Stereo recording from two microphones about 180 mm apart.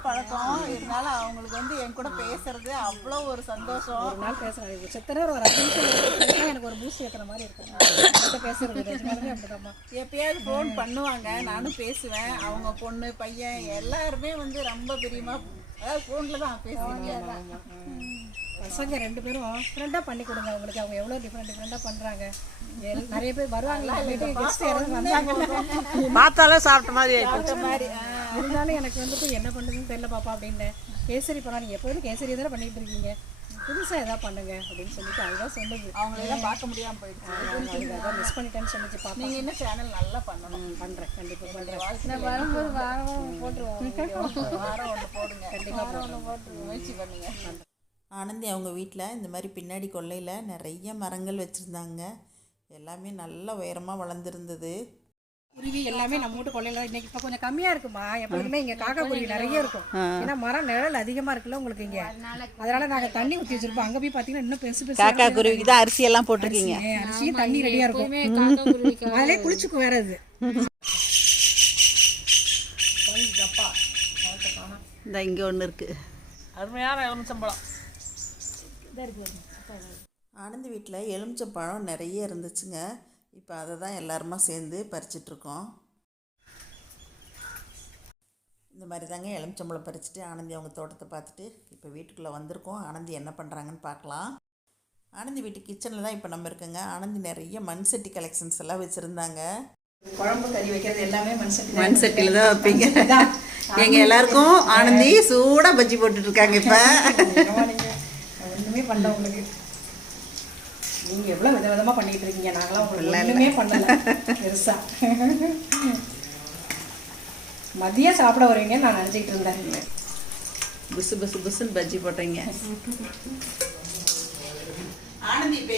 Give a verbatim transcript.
பழக்கம் இருந்தாலும் அவங்களுக்கு வந்து என் கூட பேசுறது அவ்வளோ ஒரு சந்தோஷம். ஒரு நாள் பேசுறாங்க சித்தனை ஒரு அஞ்சு நிமிஷம் எனக்கு ஒரு பூஸ்ட் ஏற்றுற மாதிரி இருக்கும் பேசுறது. அப்படிதாம்மா எப்பயாவது ஃபோன் பண்ணுவாங்க, நானும் பேசுவேன். அவங்க பொண்ணு பையன் எல்லாருமே வந்து ரொம்ப பிரியமா, அதாவது ஃபோனில் தான் பேசுவாங்க. பசங்க ரெண்டு பேரும் ஃப்ரெண்டாக பண்ணி கொடுங்க அவங்களுக்கு. அவங்க எவ்வளோ டிஃப்ரெண்ட் டிஃப்ரெண்டாக பண்ணுறாங்க. நிறைய பேர் வருவாங்களா பார்த்தாலே சாப்பிட்ட மாதிரி மாதிரி இருந்தாலும் எனக்கு வந்துட்டு என்ன பண்ணுறதுன்னு தெரியல பாப்பா அப்படின்னு. கேசரி பண்ணா நீங்கள் எப்போதும் கேசரி தானே பண்ணிட்டு இருக்கீங்க, புதுசாக எதாவது பண்ணுங்க அப்படின்னு சொல்லிட்டு அதுதான் சொன்னது. அவங்களெல்லாம் பார்க்க முடியாமல் போயிடுச்சு, அதான் மிஸ் பண்ணிட்டேன்னு சொல்லிச்சு. பாப்பா நீங்கள் என்ன சேனல் நல்லா பண்ணணும். பண்ணுறேன் கண்டிப்பாக பண்ணுறேன். வரும்போது வாரம் போட்டுருவோம், வாரம் ஒன்று போடுங்க, கண்டிப்பாக ஒன்று போட்டு முயற்சி பண்ணுங்க. ஆனந்தி அவங்க வீட்டில் இந்த மாதிரி பின்னாடி கொல்லையில் நிறைய மரங்கள் வச்சுருந்தாங்க. எல்லாமே நல்ல உயரமாக வளர்ந்துருந்தது. குருவி எல்லாமே நம்ம வீட்டு கொல்லையில் இன்னைக்கு இப்போ கொஞ்சம் கம்மியாக இருக்குமா. எப்போதுமே இங்கே காக்கா குருவி நிறைய இருக்கும். ஏன்னா மரம் நிழல் அதிகமாக இருக்குல்ல உங்களுக்கு இங்கே, அதனால நாங்கள் தண்ணி ஊற்றி வச்சிருப்போம். அங்கே போய் பார்த்தீங்கன்னா இன்னும் பெருசு பெருசு காக்கா குருவிக்கு தான் அரிசி எல்லாம் போட்டிருக்கீங்க. அரிசியும் தண்ணி ரெடியாக இருக்கும், அதிலே குளிச்சுக்கும் வேற. அது இந்த இங்கே ஒன்று இருக்குது, அருமையான எலுமிச்சம்பழம். ஆனந்தி வீட்டில் எலுமிச்சம்பழம் நிறைய இருந்துச்சுங்க. இப்போ அதை தான் எல்லாருமா சேர்ந்து பறிச்சிட்ருக்கோம். இந்த மாதிரி தாங்க எலுமிச்சம்பழம் பறிச்சுட்டு ஆனந்தி அவங்க தோட்டத்தை பார்த்துட்டு இப்போ வீட்டுக்குள்ளே வந்திருக்கோம். ஆனந்தி என்ன பண்ணுறாங்கன்னு பார்க்கலாம். ஆனந்தி வீட்டு கிச்சனில் தான் இப்போ நம்ம இருக்கோங்க. ஆனந்தி நிறைய மண் சட்டி கலெக்ஷன்ஸ் எல்லாம் வச்சுருந்தாங்க. குழம்பு கறி வைக்கிறது எல்லாமே மண் சட்டி மண் சட்டியில் தான் வைப்பீங்க. எங்கள் எல்லாருக்கும் ஆனந்தி சூடாக பஜ்ஜி போட்டுட்ருக்காங்க. இப்போ ஒன்றுமே பண்ணல உங்களுக்கு. நீங்கள் எவ்வளோ வித விதமாக பண்ணிகிட்டு இருக்கீங்க, நாங்களாம் உங்களுக்கு ஒன்றுமே பண்ணலை பெருசாக. மதியம் சாப்பிட வருவீங்கன்னு நான் நினச்சிக்கிட்டு இருந்தேன். புசு புசு புசுன்னு பஜ்ஜி போட்டீங்க. ஆனந்தி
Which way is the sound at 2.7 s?
10° right (ahead or behind).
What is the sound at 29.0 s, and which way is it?
Speech, 25° right (ahead or behind).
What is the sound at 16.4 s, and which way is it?
Speech, 5° right (ahead or behind).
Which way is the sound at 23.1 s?
5° right (ahead or behind).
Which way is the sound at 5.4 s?
30° right (ahead or behind).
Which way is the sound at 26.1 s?
15° right (ahead or behind).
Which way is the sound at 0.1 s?
5° right (ahead or behind).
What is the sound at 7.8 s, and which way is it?
Cough, 30° right (ahead or behind).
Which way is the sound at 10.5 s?
10° right (ahead or behind).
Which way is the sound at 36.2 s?
5° right (ahead or behind).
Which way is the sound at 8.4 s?
Centre (ahead or behind).